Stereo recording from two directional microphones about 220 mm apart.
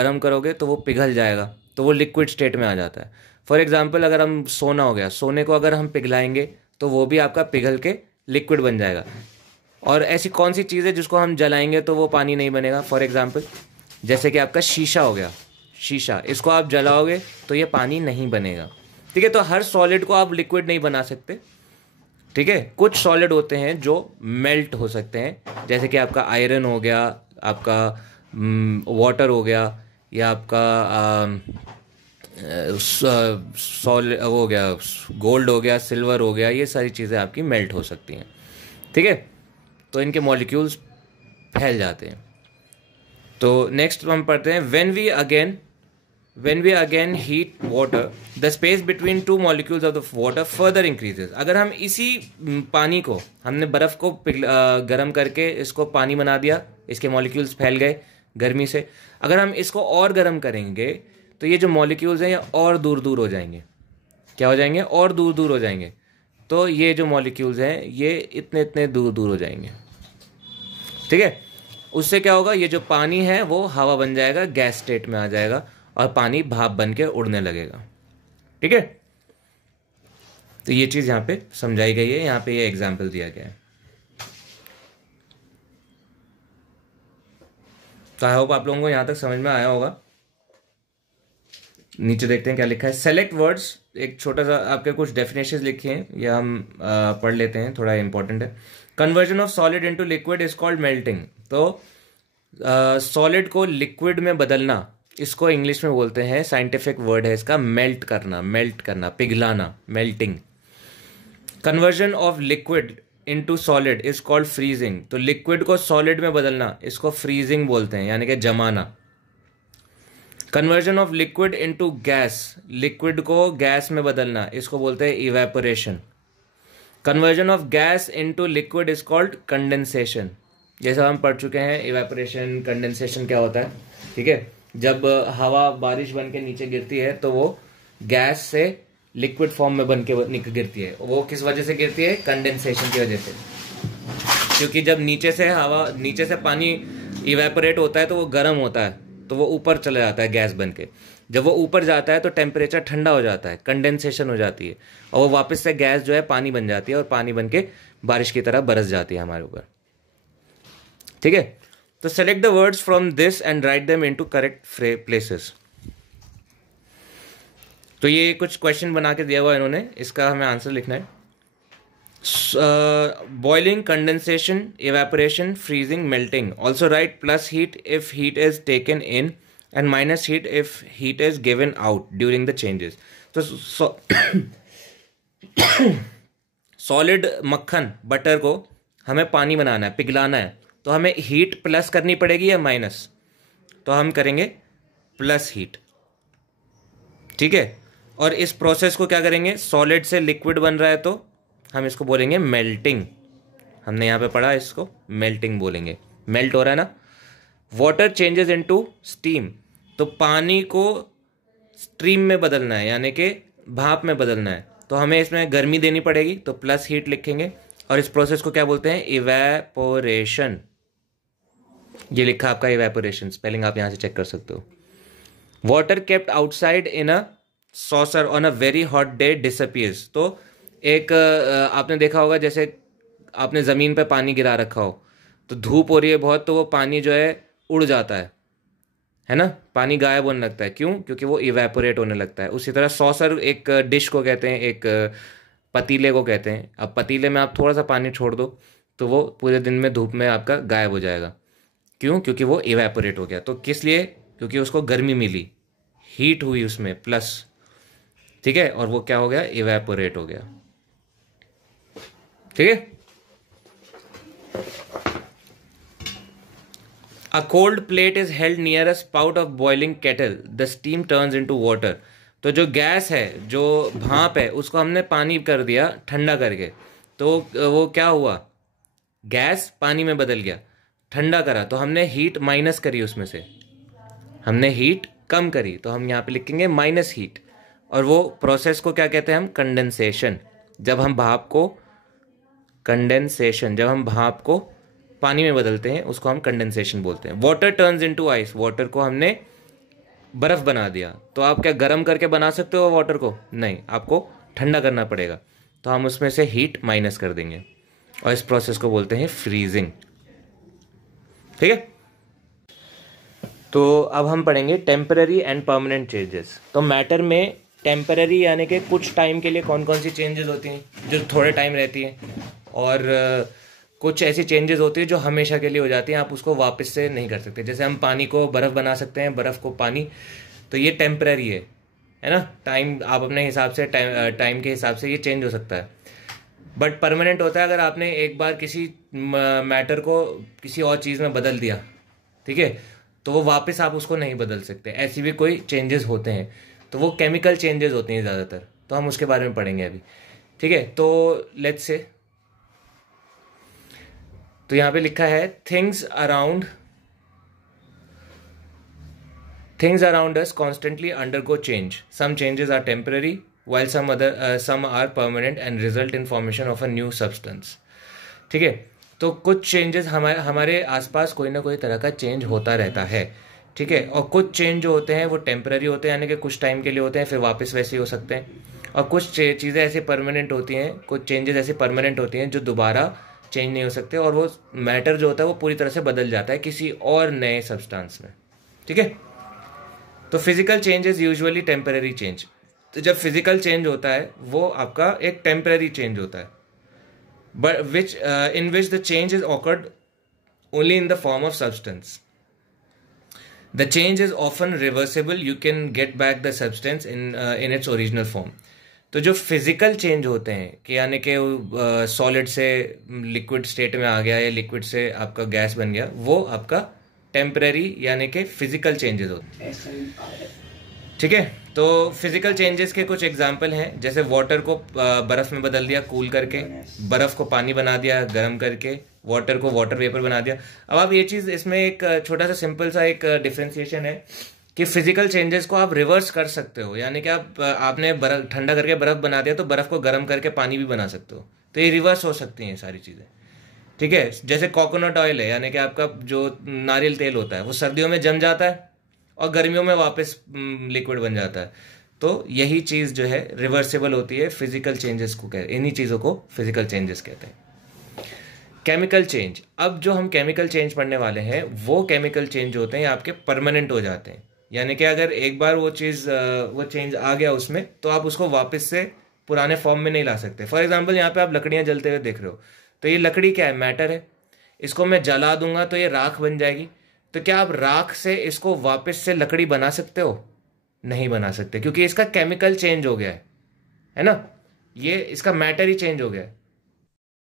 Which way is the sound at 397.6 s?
50° right (ahead or behind).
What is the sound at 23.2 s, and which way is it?
Speech, 50° right (ahead or behind).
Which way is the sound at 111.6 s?
55° right (ahead or behind).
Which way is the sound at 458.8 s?
50° right (ahead or behind).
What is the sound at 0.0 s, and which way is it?
Speech, 50° right (ahead or behind).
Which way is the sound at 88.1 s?
55° right (ahead or behind).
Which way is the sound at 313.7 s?
10° right (ahead or behind).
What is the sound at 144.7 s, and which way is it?
A man's voice, 50° right (ahead or behind).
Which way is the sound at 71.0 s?
55° right (ahead or behind).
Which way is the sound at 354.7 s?
50° right (ahead or behind).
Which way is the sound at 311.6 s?
55° right (ahead or behind).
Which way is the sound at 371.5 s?
50° right (ahead or behind).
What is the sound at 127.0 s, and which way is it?
Speech, 55° right (ahead or behind).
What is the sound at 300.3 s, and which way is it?
Speech, 50° right (ahead or behind).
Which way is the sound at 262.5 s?
50° right (ahead or behind).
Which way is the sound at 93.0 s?
55° right (ahead or behind).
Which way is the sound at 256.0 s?
55° right (ahead or behind).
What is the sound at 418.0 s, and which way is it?
Speech, 55° right (ahead or behind).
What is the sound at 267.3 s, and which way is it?
Speech, 55° right (ahead or behind).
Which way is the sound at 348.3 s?
50° right (ahead or behind).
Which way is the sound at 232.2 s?
50° right (ahead or behind).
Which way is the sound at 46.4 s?
55° right (ahead or behind).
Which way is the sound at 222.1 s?
55° right (ahead or behind).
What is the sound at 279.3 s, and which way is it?
Speech, 55° right (ahead or behind).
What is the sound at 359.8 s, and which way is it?
Speech, 50° right (ahead or behind).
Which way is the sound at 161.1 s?
50° right (ahead or behind).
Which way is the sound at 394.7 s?
50° right (ahead or behind).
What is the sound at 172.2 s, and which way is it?
Speech, 55° right (ahead or behind).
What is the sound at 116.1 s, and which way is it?
Speech, 55° right (ahead or behind).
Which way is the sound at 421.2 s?
55° right (ahead or behind).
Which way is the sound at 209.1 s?
50° right (ahead or behind).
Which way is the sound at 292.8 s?
55° right (ahead or behind).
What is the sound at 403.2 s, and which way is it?
Speech, 55° right (ahead or behind).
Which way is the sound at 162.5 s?
55° right (ahead or behind).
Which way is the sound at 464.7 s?
55° right (ahead or behind).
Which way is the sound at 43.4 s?
55° right (ahead or behind).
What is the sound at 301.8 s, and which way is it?
Speech, 50° right (ahead or behind).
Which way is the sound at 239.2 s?
50° right (ahead or behind).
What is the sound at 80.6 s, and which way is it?
Speech, 55° right (ahead or behind).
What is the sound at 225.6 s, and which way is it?
Speech, 45° right (ahead or behind).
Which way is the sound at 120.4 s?
55° right (ahead or behind).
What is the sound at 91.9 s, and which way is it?
Speech, 55° right (ahead or behind).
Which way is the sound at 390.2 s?
50° right (ahead or behind).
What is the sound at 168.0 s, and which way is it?
Speech, 55° right (ahead or behind).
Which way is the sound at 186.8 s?
50° right (ahead or behind).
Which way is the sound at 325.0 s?
50° right (ahead or behind).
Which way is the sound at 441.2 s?
50° right (ahead or behind).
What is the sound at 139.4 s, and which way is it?
A man's voice, 35° right (ahead or behind).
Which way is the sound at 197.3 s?
55° right (ahead or behind).